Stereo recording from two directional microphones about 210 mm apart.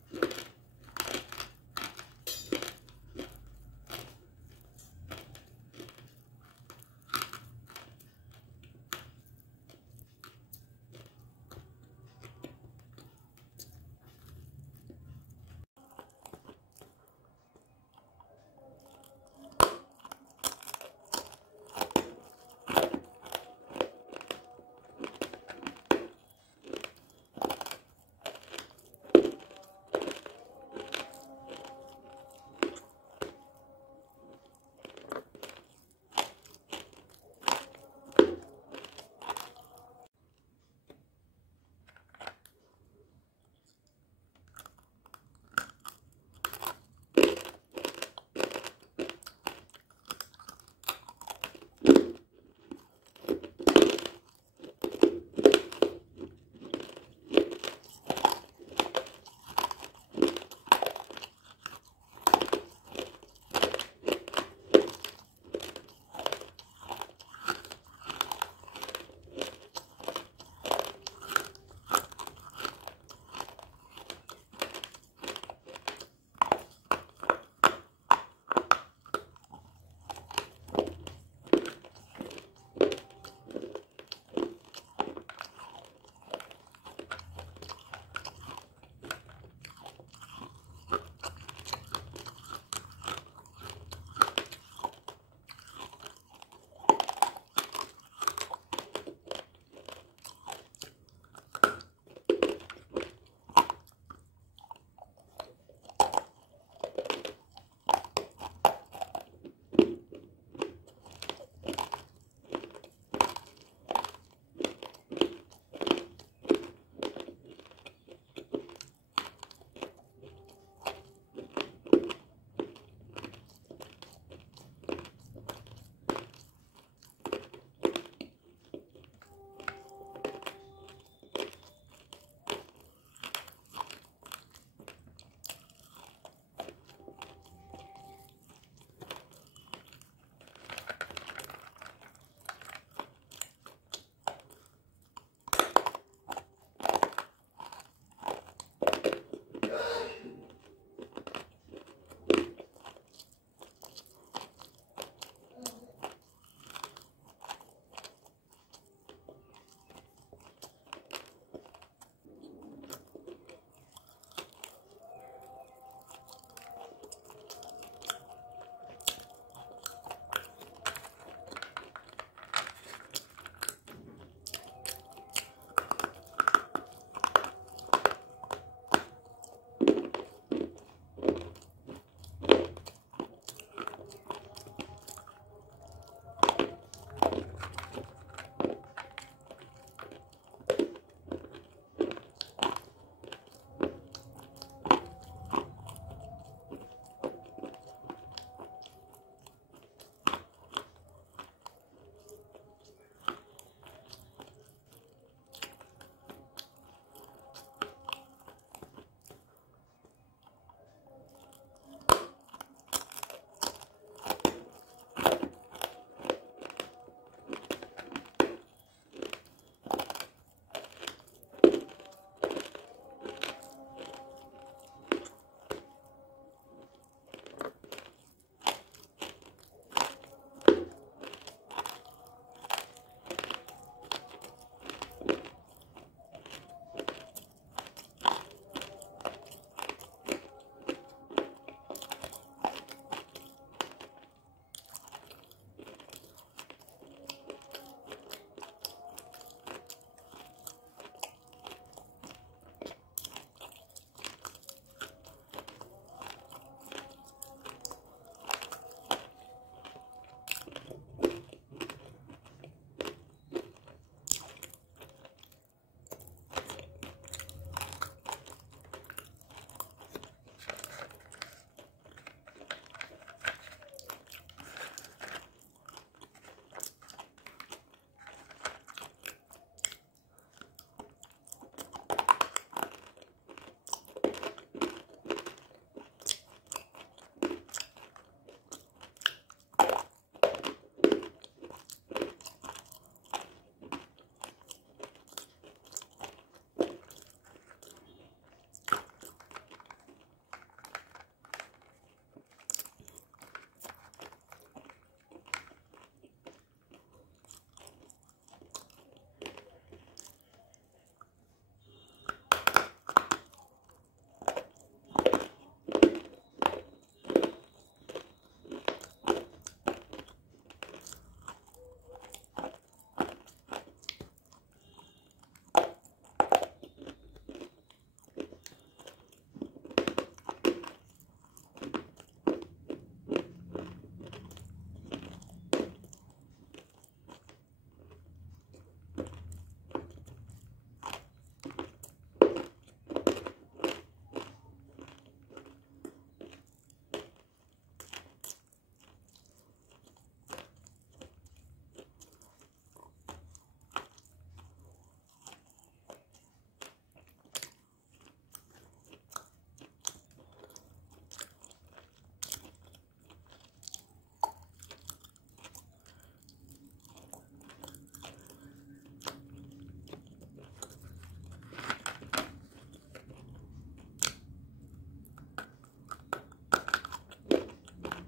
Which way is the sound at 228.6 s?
30° right (ahead or behind).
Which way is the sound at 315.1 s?
35° right (ahead or behind).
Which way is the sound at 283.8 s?
30° right (ahead or behind).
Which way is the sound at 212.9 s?
25° right (ahead or behind).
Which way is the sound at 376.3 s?
25° right (ahead or behind).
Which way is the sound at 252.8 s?
25° right (ahead or behind).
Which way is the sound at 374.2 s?
30° right (ahead or behind).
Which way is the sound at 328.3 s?
30° right (ahead or behind).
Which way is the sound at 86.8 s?
30° right (ahead or behind).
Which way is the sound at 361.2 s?
30° right (ahead or behind).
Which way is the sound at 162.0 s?
30° right (ahead or behind).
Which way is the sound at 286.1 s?
30° right (ahead or behind).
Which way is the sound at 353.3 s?
30° right (ahead or behind).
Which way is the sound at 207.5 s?
30° right (ahead or behind).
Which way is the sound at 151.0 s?
30° right (ahead or behind).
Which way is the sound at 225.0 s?
25° right (ahead or behind).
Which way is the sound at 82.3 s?
35° right (ahead or behind).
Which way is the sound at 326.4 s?
30° right (ahead or behind).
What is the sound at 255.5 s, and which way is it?
Biting, 25° right (ahead or behind).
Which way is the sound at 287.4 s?
30° right (ahead or behind).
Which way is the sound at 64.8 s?
30° right (ahead or behind).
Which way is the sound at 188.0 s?
35° right (ahead or behind).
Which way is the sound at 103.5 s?
30° right (ahead or behind).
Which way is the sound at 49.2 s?
30° right (ahead or behind).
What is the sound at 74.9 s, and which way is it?
Crumpling, 25° right (ahead or behind).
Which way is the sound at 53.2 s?
35° right (ahead or behind).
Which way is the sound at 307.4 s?
35° right (ahead or behind).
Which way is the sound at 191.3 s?
35° right (ahead or behind).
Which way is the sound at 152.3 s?
30° right (ahead or behind).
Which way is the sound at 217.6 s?
25° right (ahead or behind).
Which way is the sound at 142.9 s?
30° right (ahead or behind).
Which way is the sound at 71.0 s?
30° right (ahead or behind).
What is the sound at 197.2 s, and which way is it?
Music, 30° right (ahead or behind).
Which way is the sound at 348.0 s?
30° right (ahead or behind).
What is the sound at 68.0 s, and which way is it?
Crumpling, 35° right (ahead or behind).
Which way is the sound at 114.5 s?
35° right (ahead or behind).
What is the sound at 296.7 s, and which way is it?
Crunch, 30° right (ahead or behind).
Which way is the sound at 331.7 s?
30° right (ahead or behind).